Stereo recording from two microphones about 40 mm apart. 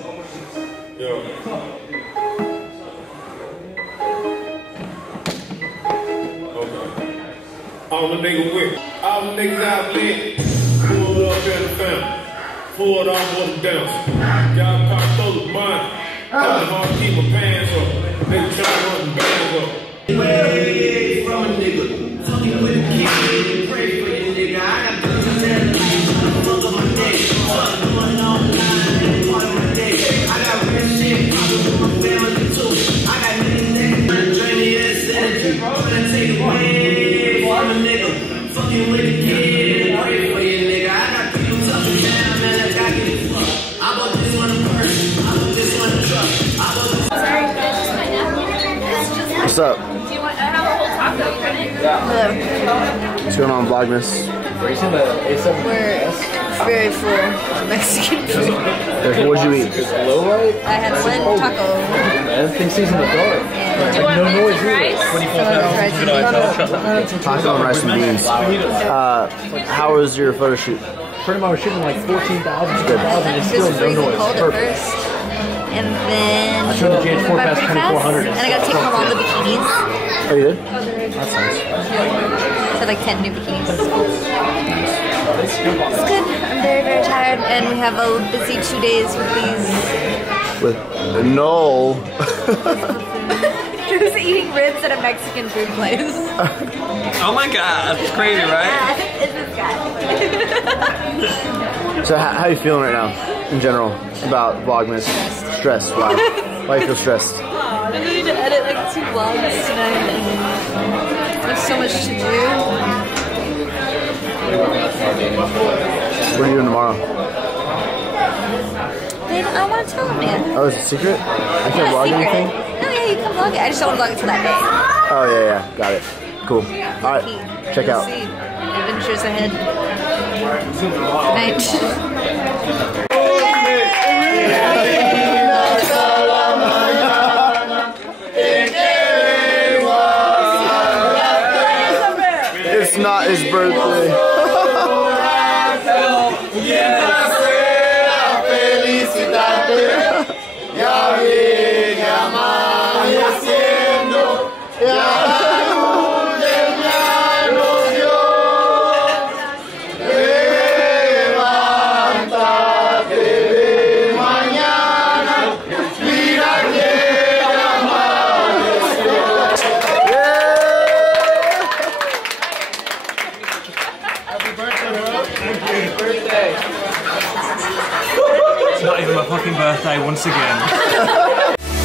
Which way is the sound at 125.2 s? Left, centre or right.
Right.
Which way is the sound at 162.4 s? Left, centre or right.
Left.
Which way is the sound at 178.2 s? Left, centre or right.
Centre.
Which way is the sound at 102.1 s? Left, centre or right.
Right.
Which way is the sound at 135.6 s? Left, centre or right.
Centre.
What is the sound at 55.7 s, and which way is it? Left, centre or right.
Speech, centre.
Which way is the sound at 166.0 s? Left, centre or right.
Centre.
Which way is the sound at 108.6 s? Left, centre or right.
Centre.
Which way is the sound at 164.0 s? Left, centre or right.
Left.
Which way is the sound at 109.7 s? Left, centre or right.
Centre.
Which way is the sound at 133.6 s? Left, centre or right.
Right.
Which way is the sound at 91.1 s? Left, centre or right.
Centre.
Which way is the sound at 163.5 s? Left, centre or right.
Left.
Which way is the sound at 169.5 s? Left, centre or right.
Centre.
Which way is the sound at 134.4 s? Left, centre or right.
Centre.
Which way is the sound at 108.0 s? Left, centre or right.
Centre.